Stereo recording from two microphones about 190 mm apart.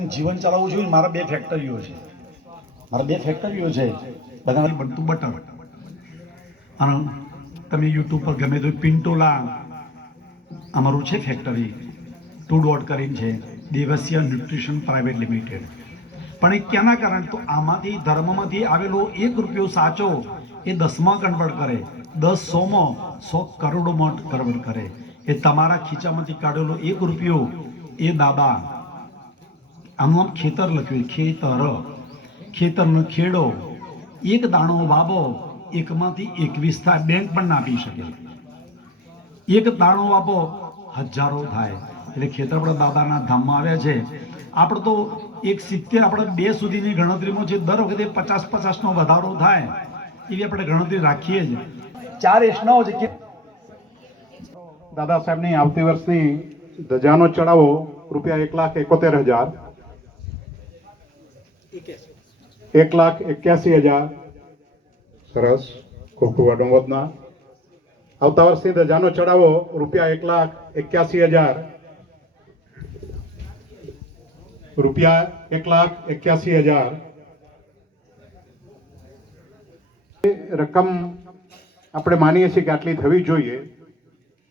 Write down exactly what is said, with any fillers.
જીવન ચલાવવું જોઈએ. મારા બે ફેક્ટરીઓ છે મારા બે ફેક્ટરીઓ છે બધાને બનતું બટર અને તમે યુટ્યુબ પર ગમે તો પિન્ટોલા અમારું છે ફેક્ટરી ટુ ડોટ કરીને છે દેવસ્ય ન્યુટ્રિશન પ્રાઇવેટ લિમિટેડ. પણ એ ક્યાંના કારણ તો આમાંથી ધર્મમાંથી આવેલો એક રૂપિયો સાચો એ દસમાં કન્વર્ટ કરે, દસ સોમાં, સો કરોડોમાં કન્વર્ટ કરે. એ તમારા ખીચામાંથી કાઢેલો એક રૂપિયો એ દાદા આનું આમ ખેતર લખ્યું ખેતર ખેતરનો ખેડો એક દાણો વાવો એકમાંથી એકવીસ થાય બેંક પણ ના આપી શકે. એક દાણો વાવો હજારો થાય. એટલે ખેતર આપણા દાદાના ધામમાં આવ્યા છે. આપણે તો એક સિત્તેર આપણે બે સુધીની ગણતરીમાં છે દર વખતે પચાસ પચાસનો વધારો થાય એવી આપણે ગણતરી રાખીએ જ. ચાર એસનાઓ છે દાદા સાહેબની આવતી વર્ષની ધજાનો ચડાવો રૂપિયા એક લાખ એકોતેર હજાર એક લાખ એક્યાસી હજાર સરસ ખૂબ ખૂબ અનુમોદના. આવતા વર્ષની ધજાનો ચડાવો રૂપિયા એક લાખ એક્યાસી હજાર રૂપિયા એક લાખ એક્યાસી હજાર રકમ આપણે માનીએ છીએ કે આટલી થવી જોઈએ.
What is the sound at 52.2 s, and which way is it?
A man's voice, 15° right (ahead or behind).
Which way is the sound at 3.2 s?
60° right (ahead or behind).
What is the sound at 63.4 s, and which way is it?
Speech, 40° right (ahead or behind).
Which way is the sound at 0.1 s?
60° right (ahead or behind).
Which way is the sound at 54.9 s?
5° left (ahead or behind).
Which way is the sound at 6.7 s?
60° left (ahead or behind).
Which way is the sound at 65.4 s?
60° right (ahead or behind).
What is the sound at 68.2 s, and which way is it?
A man's voice, 65° right (ahead or behind).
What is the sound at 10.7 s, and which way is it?
A man's voice, 65° left (ahead or behind).